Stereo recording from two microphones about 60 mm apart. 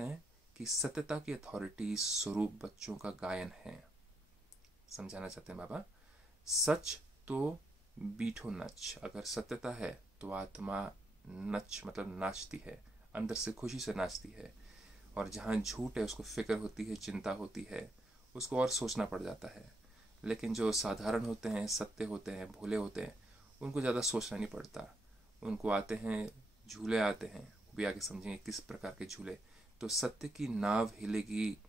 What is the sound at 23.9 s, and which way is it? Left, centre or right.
Speech, centre.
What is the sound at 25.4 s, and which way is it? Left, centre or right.
Speech, centre.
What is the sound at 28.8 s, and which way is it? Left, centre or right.
Speech, centre.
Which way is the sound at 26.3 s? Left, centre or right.
Centre.